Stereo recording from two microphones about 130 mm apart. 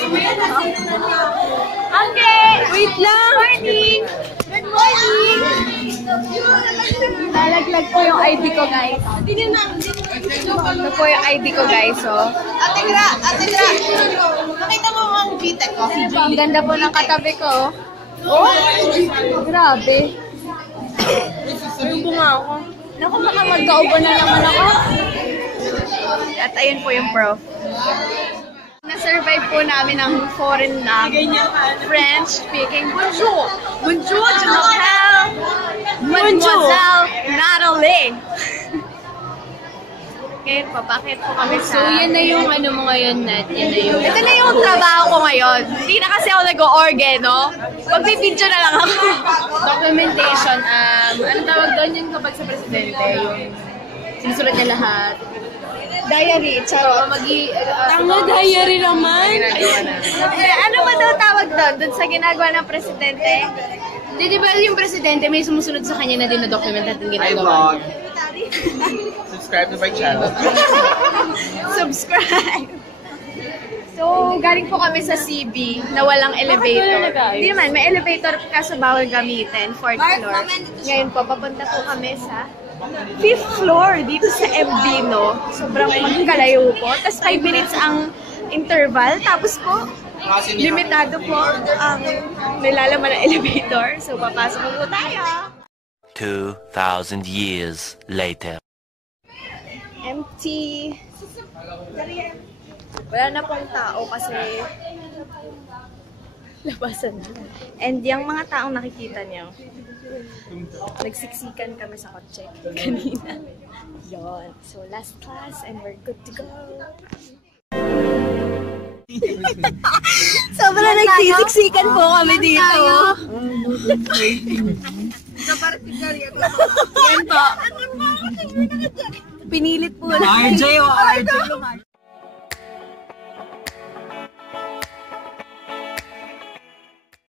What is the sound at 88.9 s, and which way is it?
A woman's voice, 5° right (ahead or behind).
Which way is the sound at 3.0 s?
35° left (ahead or behind).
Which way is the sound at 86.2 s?
10° left (ahead or behind).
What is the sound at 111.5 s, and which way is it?
A woman's voice, 25° left (ahead or behind).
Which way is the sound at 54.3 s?
25° right (ahead or behind).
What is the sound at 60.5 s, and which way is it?
A woman's voice, 5° right (ahead or behind).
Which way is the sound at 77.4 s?
15° left (ahead or behind).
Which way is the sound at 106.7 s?
40° left (ahead or behind).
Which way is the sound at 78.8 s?
15° right (ahead or behind).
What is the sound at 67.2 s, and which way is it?
A woman's voice, 30° right (ahead or behind).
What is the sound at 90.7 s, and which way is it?
A woman's voice, 10° right (ahead or behind).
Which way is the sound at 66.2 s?
25° left (ahead or behind).